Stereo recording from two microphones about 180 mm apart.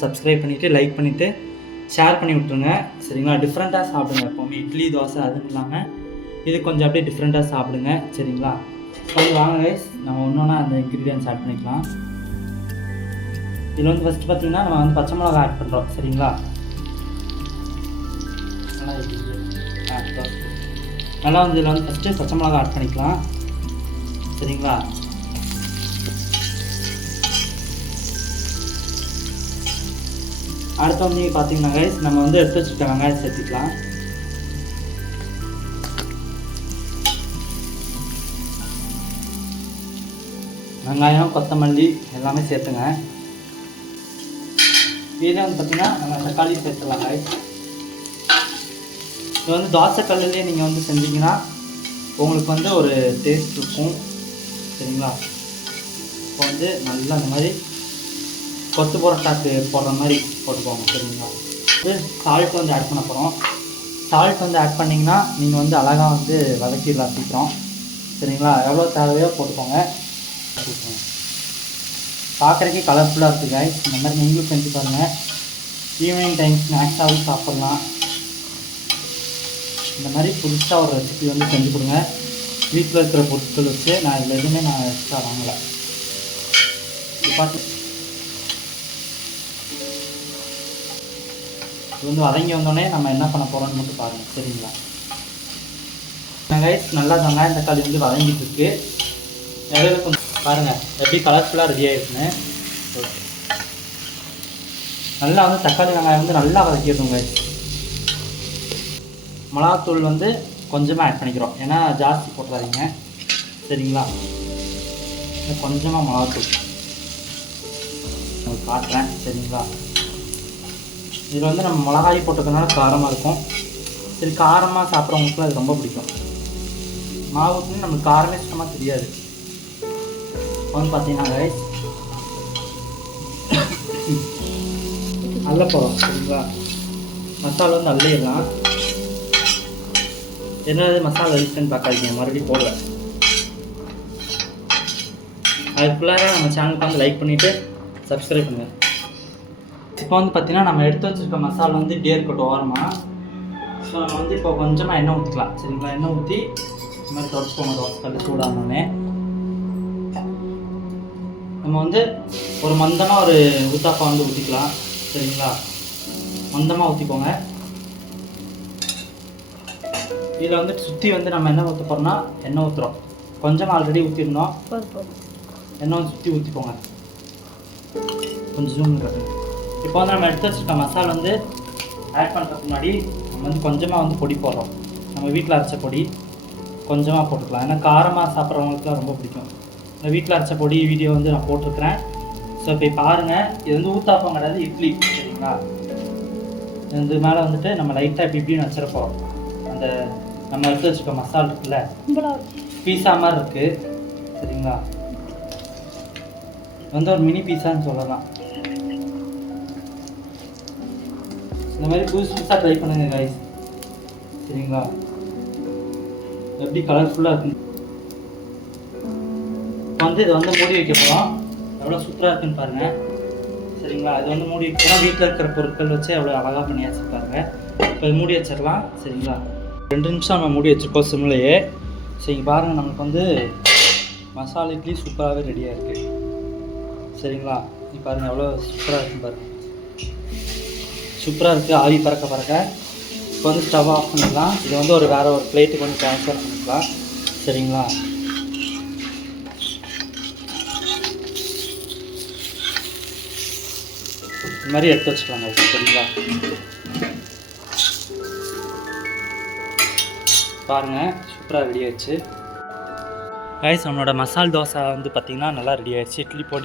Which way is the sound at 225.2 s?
25° left (ahead or behind).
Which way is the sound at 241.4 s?
5° left (ahead or behind).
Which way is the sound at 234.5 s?
Centre (ahead or behind).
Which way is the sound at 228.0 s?
45° left (ahead or behind).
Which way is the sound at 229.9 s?
Centre (ahead or behind).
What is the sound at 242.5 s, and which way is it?
Speech, 20° left (ahead or behind).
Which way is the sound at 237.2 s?
10° left (ahead or behind).